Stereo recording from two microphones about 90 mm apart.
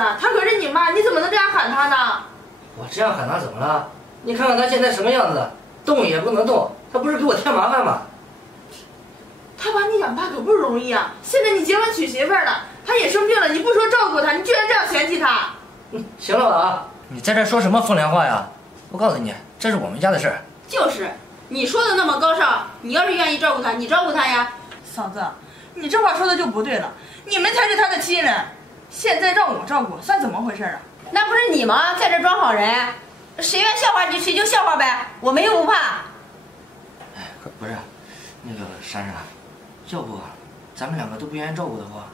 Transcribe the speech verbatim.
啊，他可是你妈，你怎么能这样喊他呢？我这样喊他怎么了？你看看他现在什么样子，动也不能动，他不是给我添麻烦吗？他把你养大可不容易啊！现在你结婚娶媳妇儿了，他也生病了，你不说照顾他，你居然这样嫌弃他。嗯，行了吧啊！你在这说什么风凉话呀？我告诉你，这是我们家的事儿。就是，你说的那么高尚，你要是愿意照顾他，你照顾他呀。嫂子，你这话说的就不对了，你们才是他的亲人，现在让我照顾，算怎么回事啊？那不是你吗？在这装好人，谁愿笑话你谁就笑话呗，我们又不怕。哎，不是，那个珊珊，要不咱们两个都不愿意照顾的话，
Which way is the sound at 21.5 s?
Centre (ahead or behind).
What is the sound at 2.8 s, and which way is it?
A woman's voice, 15° right (ahead or behind).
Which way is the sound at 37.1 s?
10° right (ahead or behind).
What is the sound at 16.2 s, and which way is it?
A woman's voice, 10° right (ahead or behind).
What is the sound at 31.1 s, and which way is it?
A woman's voice, 15° left (ahead or behind).